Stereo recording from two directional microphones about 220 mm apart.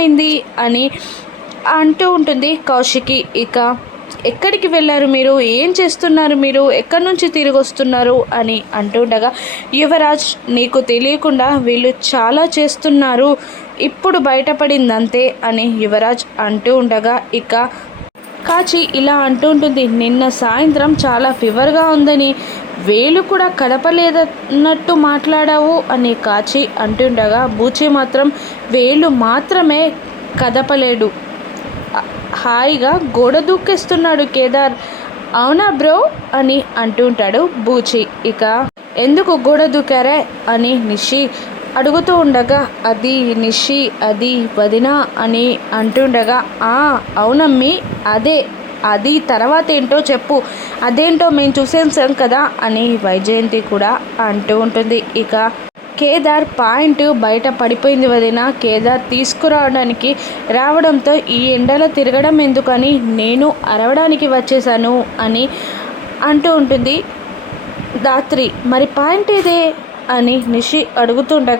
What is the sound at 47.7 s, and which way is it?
A woman's voice, 15° left (ahead or behind).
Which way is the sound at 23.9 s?
20° left (ahead or behind).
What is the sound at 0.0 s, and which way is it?
Speech, 15° left (ahead or behind).